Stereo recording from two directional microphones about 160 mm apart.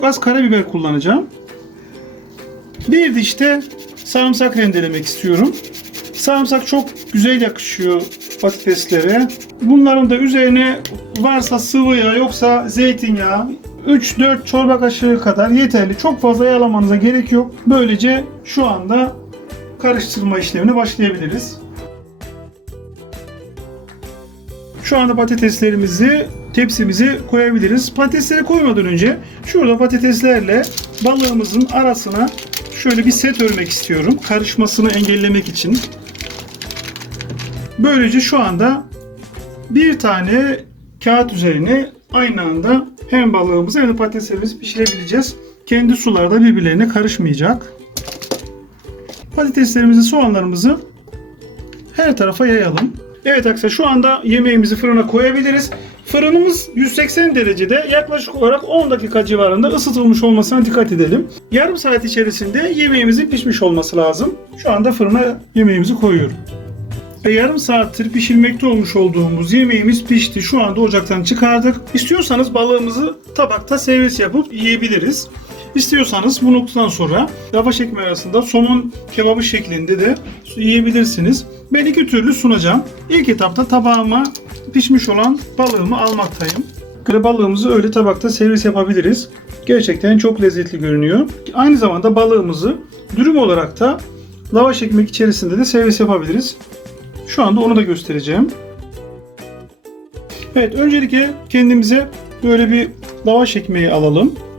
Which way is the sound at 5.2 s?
65° right (ahead or behind).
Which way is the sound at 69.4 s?
80° right.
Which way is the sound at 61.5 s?
55° right (ahead or behind).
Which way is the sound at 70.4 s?
60° right (ahead or behind).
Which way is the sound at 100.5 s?
40° right (ahead or behind).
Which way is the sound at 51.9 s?
70° right (ahead or behind).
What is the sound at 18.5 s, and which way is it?
Speech, 60° right (ahead or behind).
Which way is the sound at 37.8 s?
65° right (ahead or behind).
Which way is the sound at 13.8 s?
35° right (ahead or behind).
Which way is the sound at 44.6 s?
90° right.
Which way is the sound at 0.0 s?
40° right (ahead or behind).